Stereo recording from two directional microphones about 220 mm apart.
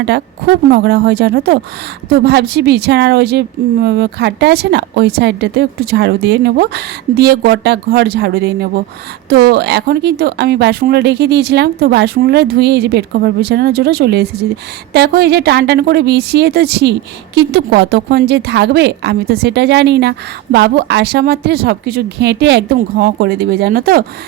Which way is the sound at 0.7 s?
50° right (ahead or behind).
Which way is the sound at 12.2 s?
45° right (ahead or behind).